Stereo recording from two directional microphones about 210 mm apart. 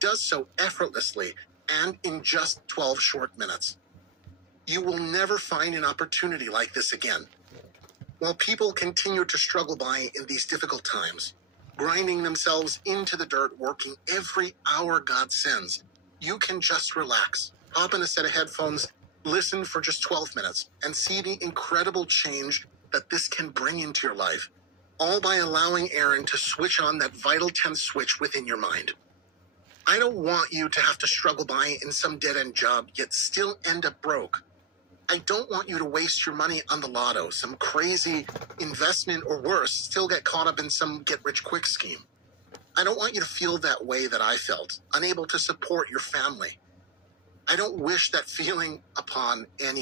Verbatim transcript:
does so effortlessly and in just twelve short minutes. You will never find an opportunity like this again. While people continue to struggle by in these difficult times, grinding themselves into the dirt, working every hour God sends, you can just relax, hop in a set of headphones, listen for just twelve minutes, and see the incredible change that this can bring into your life, all by allowing Aaron to switch on that Vital ten switch within your mind. I don't want you to have to struggle by in some dead-end job, yet still end up broke. I don't want you to waste your money on the lotto, some crazy investment, or worse, still get caught up in some get-rich-quick scheme. I don't want you to feel that way that I felt, unable to support your family. I don't wish that feeling upon any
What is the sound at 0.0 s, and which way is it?
Speech, 55° right (ahead or behind).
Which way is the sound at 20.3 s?
55° right (ahead or behind).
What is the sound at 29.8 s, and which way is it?
Speech, 35° right (ahead or behind).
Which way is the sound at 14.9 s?
55° right (ahead or behind).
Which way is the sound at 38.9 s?
55° right (ahead or behind).